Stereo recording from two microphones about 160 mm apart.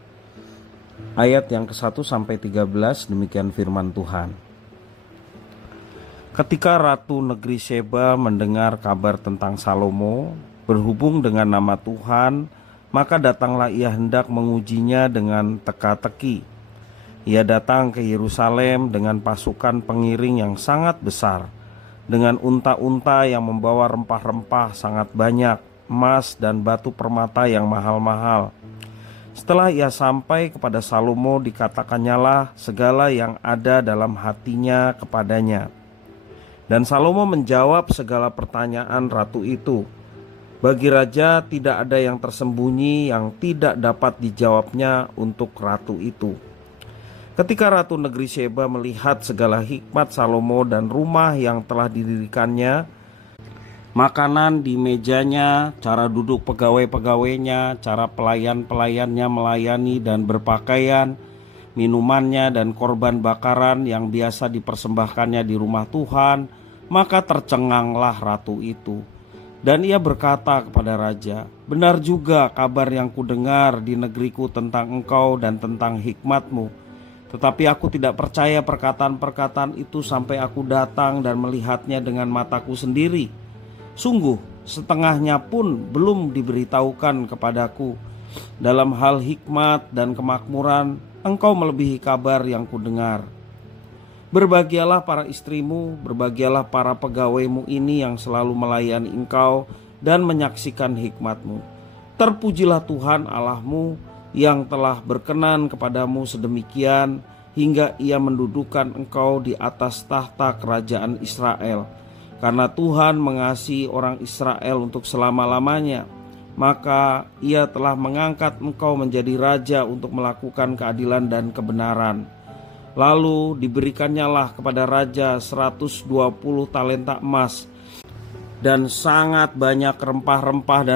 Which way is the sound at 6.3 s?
50° left (ahead or behind).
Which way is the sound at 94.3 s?
40° left (ahead or behind).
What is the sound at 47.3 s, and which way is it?
Speech, 45° left (ahead or behind).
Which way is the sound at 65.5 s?
40° left (ahead or behind).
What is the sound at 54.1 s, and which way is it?
Speech, 30° left (ahead or behind).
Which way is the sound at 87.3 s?
40° left (ahead or behind).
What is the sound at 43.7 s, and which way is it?
Speech, 45° left (ahead or behind).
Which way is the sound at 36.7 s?
50° left (ahead or behind).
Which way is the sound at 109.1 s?
40° left (ahead or behind).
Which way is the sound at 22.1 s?
45° left (ahead or behind).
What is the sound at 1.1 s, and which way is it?
Speech, 35° left (ahead or behind).